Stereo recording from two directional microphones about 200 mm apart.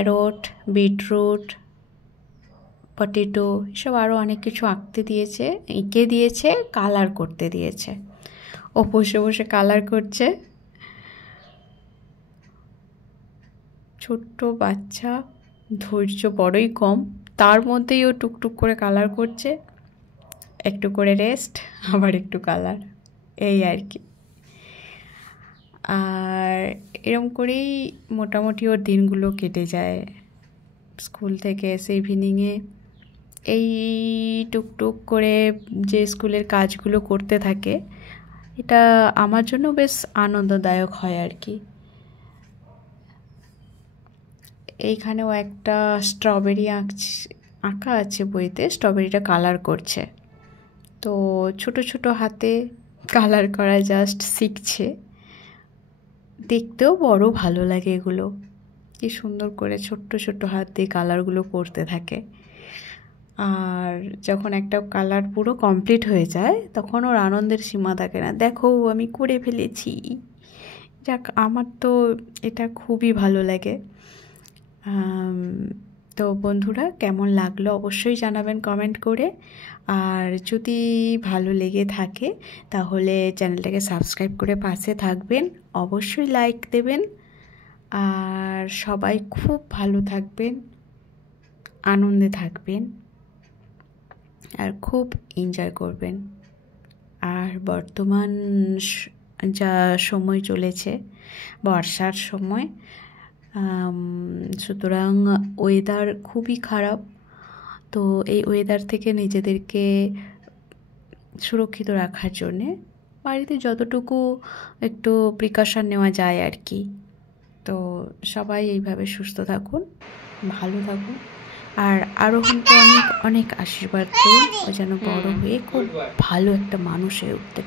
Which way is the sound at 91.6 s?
40° left (ahead or behind).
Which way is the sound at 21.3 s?
40° left (ahead or behind).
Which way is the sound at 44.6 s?
35° left (ahead or behind).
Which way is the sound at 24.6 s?
35° left (ahead or behind).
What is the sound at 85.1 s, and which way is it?
A woman's voice, 40° left (ahead or behind).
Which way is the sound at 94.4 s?
40° left (ahead or behind).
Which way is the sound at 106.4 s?
40° left (ahead or behind).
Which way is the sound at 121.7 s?
45° left (ahead or behind).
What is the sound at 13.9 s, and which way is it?
A woman's voice, 40° left (ahead or behind).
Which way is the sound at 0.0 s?
35° left (ahead or behind).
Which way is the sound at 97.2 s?
35° left (ahead or behind).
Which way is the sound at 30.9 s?
40° left (ahead or behind).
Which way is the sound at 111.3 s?
45° left (ahead or behind).